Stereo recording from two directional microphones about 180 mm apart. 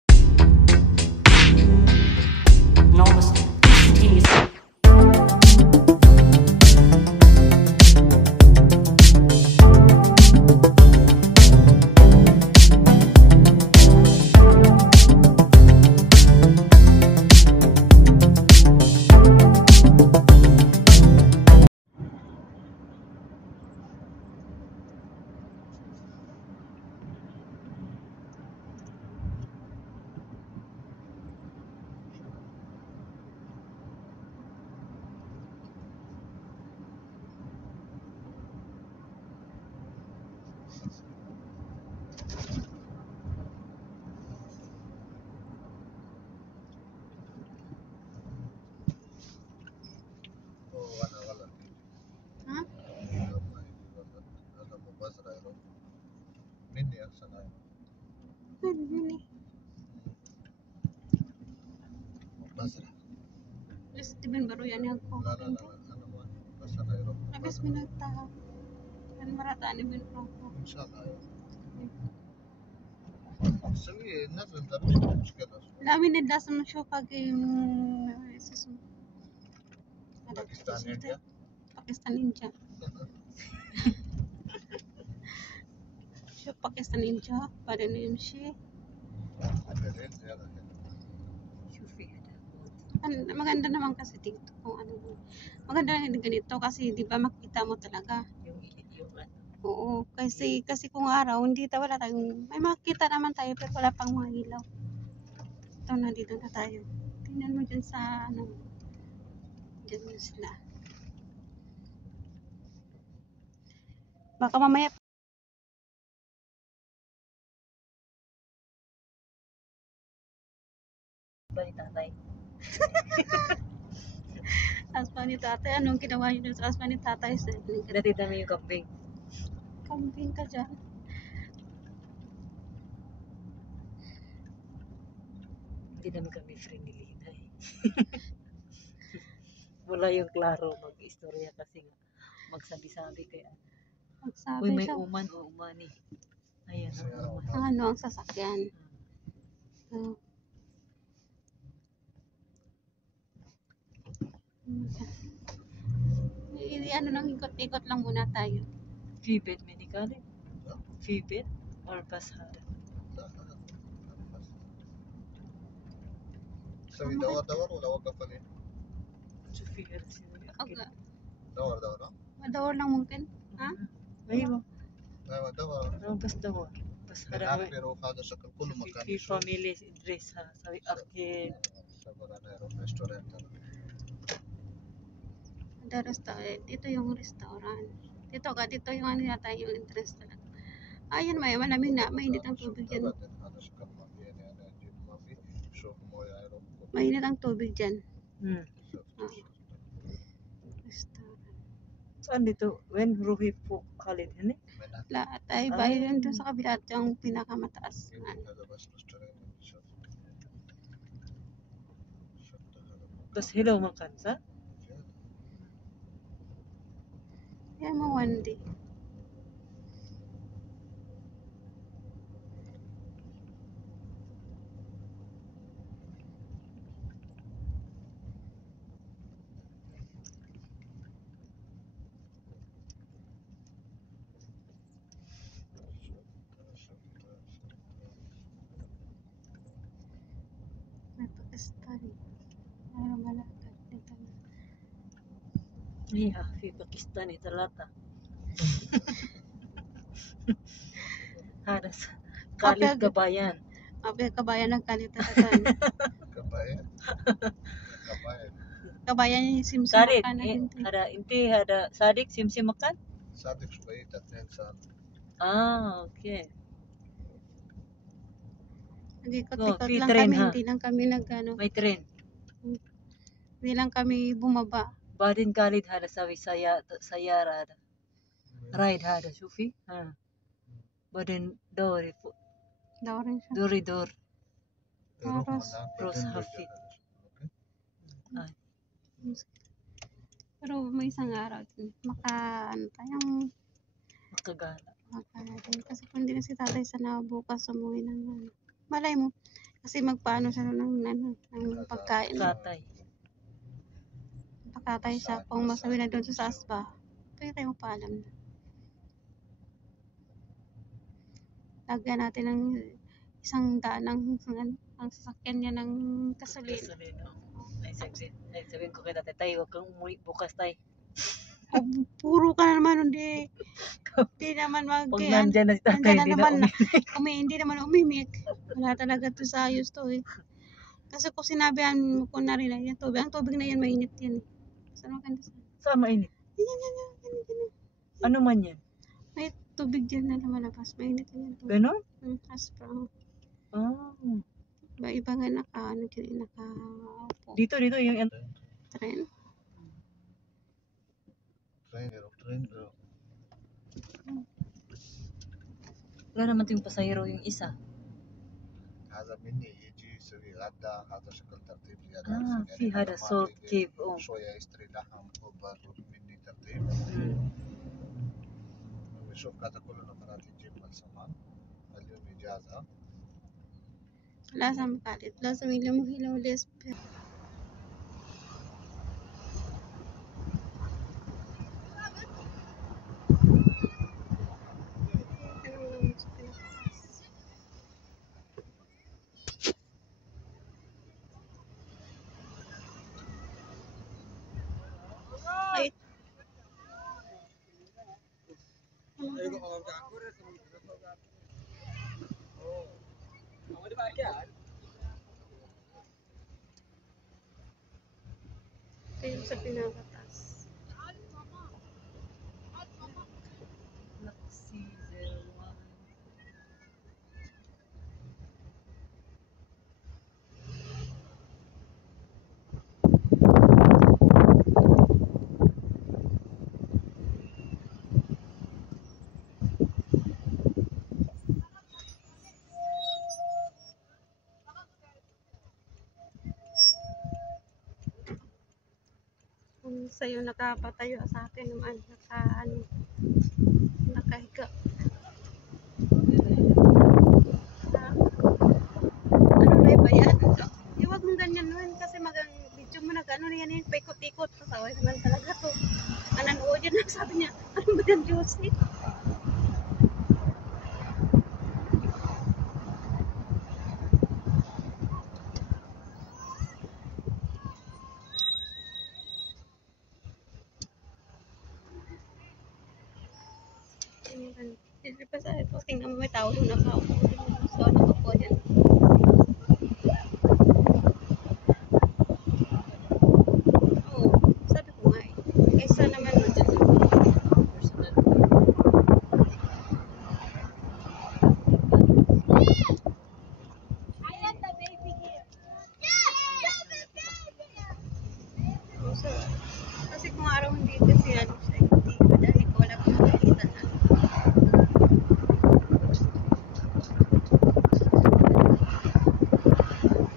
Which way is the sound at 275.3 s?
85° left.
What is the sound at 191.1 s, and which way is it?
A woman's voice, 10° right (ahead or behind).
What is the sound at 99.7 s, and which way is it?
A woman's voice, 10° right (ahead or behind).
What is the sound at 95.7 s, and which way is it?
A woman's voice, 15° right (ahead or behind).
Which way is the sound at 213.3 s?
90° left.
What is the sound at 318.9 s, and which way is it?
Speech, 80° left.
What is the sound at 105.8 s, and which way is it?
A woman's voice, 15° right (ahead or behind).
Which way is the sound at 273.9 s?
15° right (ahead or behind).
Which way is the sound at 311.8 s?
10° right (ahead or behind).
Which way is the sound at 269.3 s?
10° right (ahead or behind).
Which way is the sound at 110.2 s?
20° right (ahead or behind).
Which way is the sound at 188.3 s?
10° right (ahead or behind).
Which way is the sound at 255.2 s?
85° left.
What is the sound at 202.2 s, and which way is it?
A woman's voice, 80° left.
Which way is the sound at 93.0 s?
20° right (ahead or behind).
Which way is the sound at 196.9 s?
10° right (ahead or behind).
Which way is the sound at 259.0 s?
5° right (ahead or behind).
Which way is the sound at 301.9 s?
15° right (ahead or behind).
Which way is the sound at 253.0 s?
90° left.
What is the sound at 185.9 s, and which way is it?
A woman's voice, 5° right (ahead or behind).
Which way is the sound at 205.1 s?
15° right (ahead or behind).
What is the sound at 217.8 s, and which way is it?
A woman's voice, 10° right (ahead or behind).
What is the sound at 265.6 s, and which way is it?
Speech, 80° left.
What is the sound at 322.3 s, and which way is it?
A woman's voice, 5° right (ahead or behind).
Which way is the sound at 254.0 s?
10° right (ahead or behind).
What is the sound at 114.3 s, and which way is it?
A woman's voice, 15° right (ahead or behind).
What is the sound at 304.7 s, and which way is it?
A woman's voice, 5° right (ahead or behind).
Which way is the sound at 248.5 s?
90° left.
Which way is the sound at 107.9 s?
20° right (ahead or behind).